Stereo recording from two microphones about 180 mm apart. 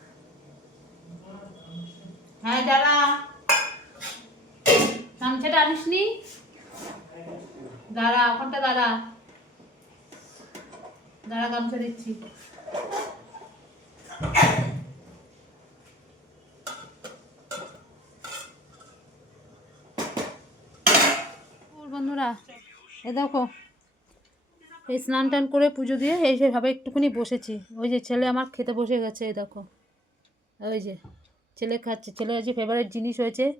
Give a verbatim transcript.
হ্যাঁ দাঁড়া, চামচাটা আনিস নি? দাঁড়া, ওখানটা দাঁড়া দাঁড়া, গামছা দিচ্ছি। বন্ধুরা এ দেখো, এই স্নান টান করে পুজো দিয়ে এই সেভাবে একটুখানি বসেছি। ওই যে ছেলে আমার খেতে বসে গেছে, এই দেখো ওই যে ছেলে খাচ্ছে। ছেলে আজকে ফেভারিট জিনিস হয়েছে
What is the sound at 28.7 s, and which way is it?
Speech, 45° right (ahead or behind).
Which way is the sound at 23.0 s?
15° left (ahead or behind).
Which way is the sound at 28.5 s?
15° right (ahead or behind).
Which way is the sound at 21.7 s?
5° left (ahead or behind).